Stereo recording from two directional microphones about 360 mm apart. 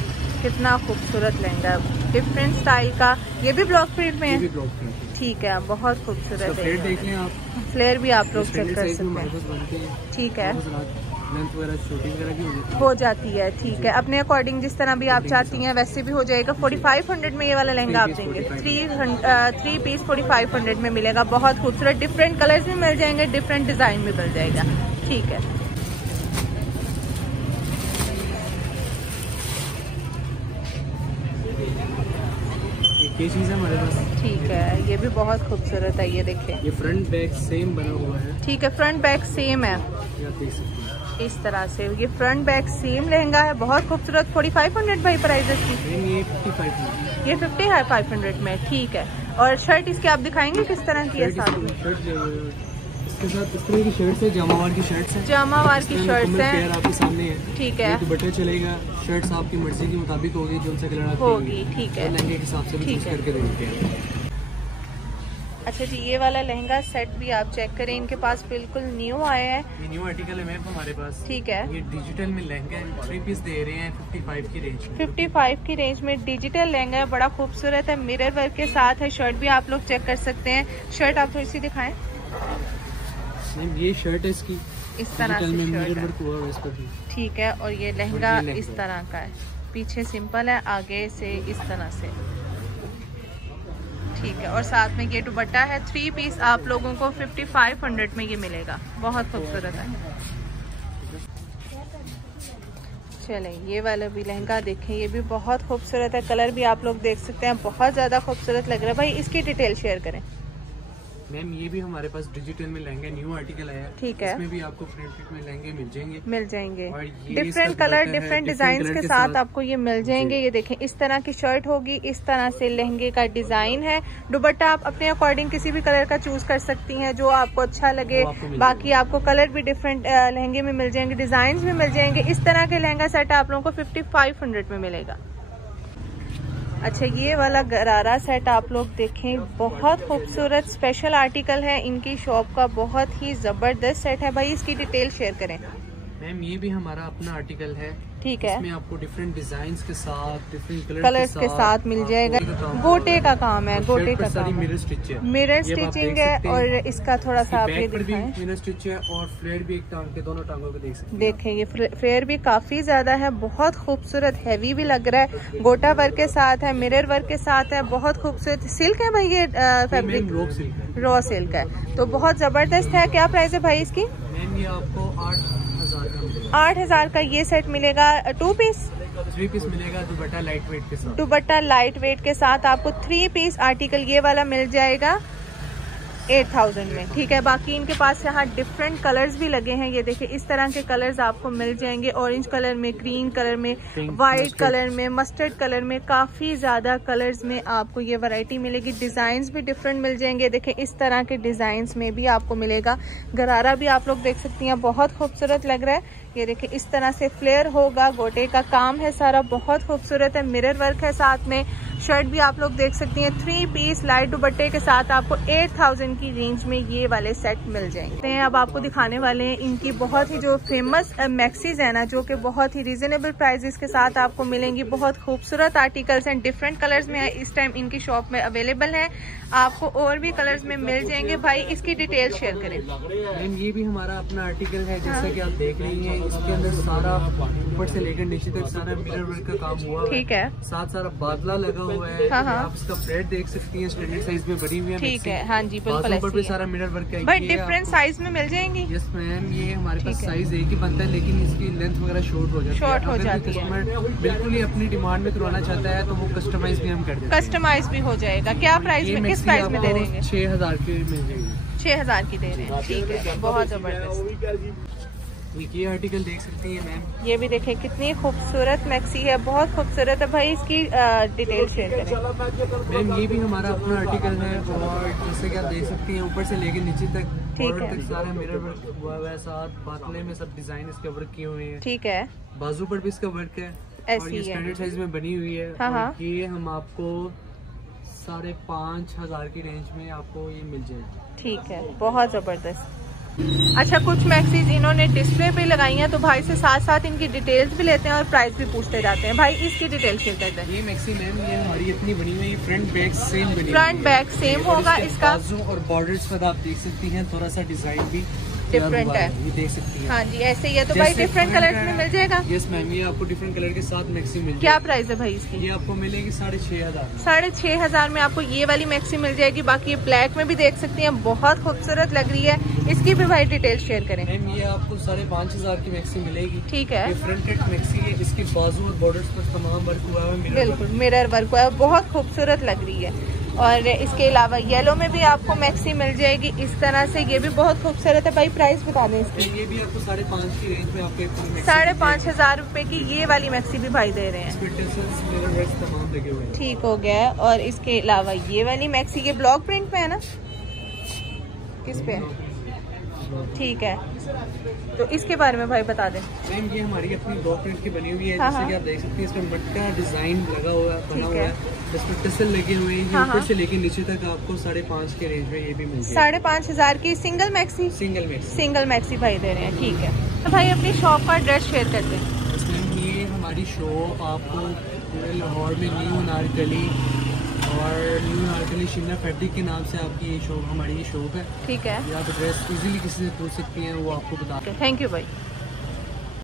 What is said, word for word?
कितना खूबसूरत लहंगा है, डिफरेंट स्टाइल का। ये भी ब्लॉक प्रिंट में है, ठीक है, बहुत खूबसूरत है। देख लें आप, फ्लेयर भी आप लोग चेक कर सकते हैं, ठीक है, लेंथ वगैरह छोटी वगैरह भी हो जाती है, ठीक है, अपने अकॉर्डिंग जिस तरह भी आप चाहती हैं वैसे भी हो जाएगा। फोर्टी फाइव हंड्रेड में ये वाला लहंगा आप देंगे, three three piece forty five hundred में मिलेगा। बहुत खूबसूरत, डिफरेंट कलर्स भी मिल जाएंगे, डिफरेंट डिजाइन भी मिल जाएगा, ठीक है। ये चीज है हमारे पास, ठीक है, ये भी बहुत खूबसूरत है। ये देखिए, ये फ्रंट बैक सेम बना हुआ है, ठीक है, फ्रंट बैक सेम है, इस तरह से ये फ्रंट बैक सेम लहंगा है, बहुत खूबसूरत। फोर्टी फाइव हंड्रेड भाई प्राइस इसकी, ये फिफ्टी फाइव ये फिफ्टी है फाइव हंड्रेड में, ठीक है। और शर्ट इसके आप दिखाएंगे किस तरह की है? साथ में इसके साथ इस तरह की शर्ट है, जामावार की शर्ट है, जामावार की शर्ट है, आपके सामने है, ठीक है, दुपट्टा चलेगा, शर्ट्स आपकी मर्जी के मुताबिक होगी, जो उनसे कलर होगी, ठीक है, लहंगे के हिसाब से भी चूज करके देते हैं। अच्छा जी, ये वाला लहंगा सेट भी आप चेक करें, इनके पास बिल्कुल न्यू आया है, ये न्यू आर्टिकल है मैम हमारे पास, ठीक है। ये डिजिटल में लहंगा है, थ्री पीस दे रहे हैं फिफ्टी फाइव की रेंज में, फिफ्टी फाइव की रेंज में डिजिटल लहंगा है, बड़ा खूबसूरत है, मिरर वर्क के साथ है। शर्ट भी आप लोग चेक कर सकते हैं, शर्ट आप थोड़ी सी दिखाएं। ये शर्ट है इसकी, इस तरह से शर्ट है, ठीक है, और ये लहंगा इस तरह का है, पीछे सिंपल है, आगे से इस तरह से, ठीक है, और साथ में ये दुपट्टा है। थ्री पीस आप लोगों को फिफ्टी फाइव हंड्रेड में ये मिलेगा, बहुत खूबसूरत है। चलें, ये वाला भी लहंगा देखें, ये भी बहुत खूबसूरत है, कलर भी आप लोग देख सकते हैं, बहुत ज्यादा खूबसूरत लग रहा है। भाई इसकी डिटेल शेयर करें। मैम ये भी हमारे पास डिजिटल में लहंगा न्यू आर्टिकल आया है, ठीक है, इसमें भी आपको प्रिंटेड में लहंगे मिल जाएंगे मिल जाएंगे डिफरेंट कलर डिफरेंट डिजाइन के साथ आपको ये मिल जाएंगे। ये देखें, इस तरह की शर्ट होगी, इस तरह से लहंगे का डिजाइन है। दुपट्टा आप अपने अकॉर्डिंग किसी भी कलर का चूज कर सकती हैं, जो आपको अच्छा लगे। बाकी आपको कलर भी डिफरेंट लहंगे में मिल जाएंगे, डिजाइन भी मिल जाएंगे। इस तरह के लहंगा सेट आप लोगों को फिफ्टी फाइव हंड्रेड में मिलेगा। अच्छा, ये वाला गरारा सेट आप लोग देखें, बहुत खूबसूरत स्पेशल आर्टिकल है, इनकी शॉप का बहुत ही जबरदस्त सेट है। भाई इसकी डिटेल शेयर करें। मैम ये भी हमारा अपना आर्टिकल है, ठीक है, इसमें आपको डिफरेंट डिजाइन्स के साथ डिफरेंट कलर कलर्स के साथ मिल जाएगा। गोटे का काम है, गोटे का काम, मिरर स्टिच है, मिरर स्टिचिंग है, और इसका थोड़ा सा आप ये दिखाएं, मिरर स्टिच है, और फ्लेयर भी एक टांग के दोनों टांगों पे देख सकते हैं। देखें, ये फ्लेयर भी काफी ज्यादा है, बहुत खूबसूरत, हैवी भी लग रहा है, गोटा वर्क के साथ है, मिरर वर्क के साथ है, बहुत खूबसूरत। सिल्क है भाई ये फैब्रिक, रॉ सिल्क है, तो बहुत जबरदस्त है। क्या प्राइस है भाई इसकी? मैम ये आपको आठ आठ हजार का ये सेट मिलेगा। टू पीस थ्री पीस मिलेगा, दुपट्टा लाइट वेट के साथ, दुपट्टा लाइट वेट के साथ आपको थ्री पीस आर्टिकल ये वाला मिल जाएगा एट थाउजेंड में, ठीक है। बाकी इनके पास यहाँ डिफरेंट कलर्स भी लगे हैं, ये देखिए, इस तरह के कलर्स आपको मिल जाएंगे, ऑरेंज कलर में, ग्रीन कलर में, वाइट कलर में, मस्टर्ड कलर में, काफी ज्यादा कलर्स में आपको ये वैरायटी मिलेगी। डिजाइन भी डिफरेंट मिल जाएंगे, देखिए इस तरह के डिजाइन में भी आपको मिलेगा। गरारा भी आप लोग देख सकती हैं, बहुत खूबसूरत लग रहा है। ये देखिए इस तरह से फ्लेयर होगा, गोटे का काम है सारा, बहुत खूबसूरत है, मिरर वर्क है साथ में। शर्ट भी आप लोग देख सकती हैं, थ्री पीस लाइट दुपट्टे के साथ आपको एट थाउजेंड की रेंज में ये वाले सेट मिल जाएंगे। अब आपको दिखाने वाले हैं इनकी बहुत ही जो फेमस मैक्सीज है ना, जो कि बहुत ही रीजनेबल प्राइसेस के साथ आपको मिलेंगी। बहुत खूबसूरत आर्टिकल्स हैं, डिफरेंट कलर्स में इस टाइम इनकी शॉप में अवेलेबल है, आपको और भी कलर्स में मिल जाएंगे। भाई इसकी डिटेल शेयर करें। मैम ये भी हमारा अपना आर्टिकल है, जैसा हाँ। कि आप देख रही हैं, इसके अंदर सारा ऊपर से लेकर नीचे तक सारा मिरर वर्क का काम हुआ है, ठीक है, साथ सारा बादला लगा हुआ है। हाँ हाँ। आप इसका ब्रेड देख सकती हैं, स्टैंडर्ड साइज में बनी हुई है, ठीक है, हाँ जी बिल्कुल ऊपर पे सारा मिरर वर्क है। बट डिफरेंट साइज में मिल जाएंगी। यस मैम, ये हमारे पास साइज एक ही बनता है, लेकिन इसकी लेंथ वगैरह शॉर्ट हो जाती है। शॉर्ट हो जाती है। कस्टमर बिल्कुल ही अपनी डिमांड में करवाना चाहता है तो वो कस्टमाइज भी हम कर देते हैं। कस्टमाइज भी हो जाएगा। क्या प्राइस में, किस प्राइस में दे रहे हैं? छह हजार की मिल जाएगी। छह हजार की दे रहे हैं, ठीक है, बहुत जबरदस्त। ये आर्टिकल देख सकती हैं मैम, ये भी देखें कितनी खूबसूरत मैक्सी है, बहुत खूबसूरत है। भाई इसकी डिटेल शेयर करें। मैम ये भी हमारा अपना आर्टिकल है, और जैसे कि आप देख सकती हैं ऊपर से लेकर नीचे तक, ठीक है, सारा मिरर वर्क हुआ है, साथ बातले में सब डिजाइन इसके वर्क किए हुए हैं, ठीक है, बाजू पर भी इसका वर्क है, और ये स्टैंडर्ड साइज में बनी हुई है। हाँ। ये हम आपको साढ़े पाँच हजार की रेंज में आपको ये मिल जाएगी, ठीक है, बहुत जबरदस्त। अच्छा, कुछ मैक्सीज इन्होंने डिस्प्ले पे लगाई हैं, तो भाई से साथ साथ इनकी डिटेल्स भी लेते हैं और प्राइस भी पूछते जाते हैं। भाई इसकी डिटेल शेयर करते हैं। ये मैक्सी मैम ये हमारी इतनी बनी हुई है, फ्रंट बैक सेम बनी, फ्रंट बैक सेम होगा इसका, और बॉर्डर्स पर आप देख सकती हैं थोड़ा सा डिजाइन भी डिफरेंट है, ये देख सकती हैं। हाँ जी ऐसे ही है, तो भाई डिफरेंट कलर्स में मिल जाएगा। यस मैम, ये आपको डिफरेंट कलर के साथ मैक्सी मिल जाएगी। क्या प्राइस है भाई इसकी? ये आपको मिलेगी साढ़े छह हजार साढ़े छह हजार में आपको ये वाली मैक्सी मिल जाएगी। बाकी ये ब्लैक में भी देख सकती हैं, बहुत खूबसूरत लग रही है। इसकी भी भाई डिटेल शेयर करें। मैम ये आपको साढ़े पाँच हजार की मैक्सी मिलेगी, ठीक है, फ्रंटेड मैक्सी है, इसकी बाजू और बॉर्डर्स पर तमाम वर्क हुआ है, बिल्कुल मिरर वर्क हुआ है, बहुत खूबसूरत लग रही है। और इसके अलावा येलो में भी आपको मैक्सी मिल जाएगी इस तरह से, ये भी बहुत खूबसूरत है। भाई प्राइस बता दें इसकी। ये भी आपको साढ़े पाँच की रेंज में आपको साढ़े पाँच हजार रूपए की ये वाली मैक्सी भी भाई दे रहे हैं, ठीक हो गया। और इसके अलावा ये वाली मैक्सी, ये ब्लॉक प्रिंट पे है ना, किस पे है, ठीक है, तो इसके बारे में भाई बता दें। मैम ये हमारी अपनी ब्लॉक प्रिंट की बनी हुई है, जैसे कि आप देख सकते हैं, इसमें मटका डिजाइन लगा हुआ है, बना हुआ है, इसमें टसल लगे हुए हैं, ऊपर से लेके नीचे तक आपको साढ़े पाँच के रेंज में ये भी मिल जाएगी। साढ़े पाँच हजार की single maxi, single maxi single maxi भाई दे रहे हैं, ठीक है। तो भाई अपनी शॉप का एड्रेस शेयर करते हैं। ये हमारी शॉप आपको पूरे लाहौर में न्यू अनारकली और न्यू अनारकली शिमला फैब्रिक के नाम से आपकी ये शॉप, हमारी ये शॉप है, ठीक है। आप एड्रेस इजीली किसी से पूछ सकती हैं, वो आपको बता। थैंक यू भाई।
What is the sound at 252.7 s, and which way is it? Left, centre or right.
Speech, centre.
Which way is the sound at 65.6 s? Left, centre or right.
Centre.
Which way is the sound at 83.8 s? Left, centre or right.
Centre.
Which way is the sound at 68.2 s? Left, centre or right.
Centre.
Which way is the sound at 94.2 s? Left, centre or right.
Centre.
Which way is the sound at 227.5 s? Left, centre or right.
Centre.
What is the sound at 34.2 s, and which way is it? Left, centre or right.
A woman's voice, centre.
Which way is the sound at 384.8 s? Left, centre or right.
Centre.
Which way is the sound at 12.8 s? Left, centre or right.
Centre.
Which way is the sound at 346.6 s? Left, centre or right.
Centre.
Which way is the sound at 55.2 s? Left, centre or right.
Centre.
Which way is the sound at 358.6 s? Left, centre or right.
Left.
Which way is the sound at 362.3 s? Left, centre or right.
Left.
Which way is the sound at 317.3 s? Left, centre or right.
Centre.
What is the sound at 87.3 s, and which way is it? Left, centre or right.
A woman's voice, centre.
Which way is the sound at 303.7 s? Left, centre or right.
Centre.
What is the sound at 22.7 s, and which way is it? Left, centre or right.
A woman's voice, centre.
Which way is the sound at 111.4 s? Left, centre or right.
Centre.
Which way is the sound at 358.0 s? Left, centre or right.
Left.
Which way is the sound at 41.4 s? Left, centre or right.
Centre.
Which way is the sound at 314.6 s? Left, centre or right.
Centre.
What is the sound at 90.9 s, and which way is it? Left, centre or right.
Speech, centre.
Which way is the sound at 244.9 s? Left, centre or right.
Centre.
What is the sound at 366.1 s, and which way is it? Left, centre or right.
A woman's voice, centre.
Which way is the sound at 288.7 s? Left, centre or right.
Centre.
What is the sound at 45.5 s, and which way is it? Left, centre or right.
Vehicle, left.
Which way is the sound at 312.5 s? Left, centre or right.
Centre.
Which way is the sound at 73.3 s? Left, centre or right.
Centre.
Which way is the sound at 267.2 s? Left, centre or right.
Centre.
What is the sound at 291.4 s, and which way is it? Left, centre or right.
Speech, centre.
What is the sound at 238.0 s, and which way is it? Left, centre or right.
A woman's voice, centre.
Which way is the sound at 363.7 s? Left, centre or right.
Left.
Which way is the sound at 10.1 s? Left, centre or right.
Centre.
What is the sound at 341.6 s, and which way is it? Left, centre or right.
A woman's voice, centre.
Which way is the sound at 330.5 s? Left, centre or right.
Centre.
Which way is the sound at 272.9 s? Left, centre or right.
Centre.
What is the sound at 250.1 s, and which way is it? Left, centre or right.
Speech, centre.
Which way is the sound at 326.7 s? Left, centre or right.
Centre.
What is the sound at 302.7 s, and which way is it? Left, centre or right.
Speech, centre.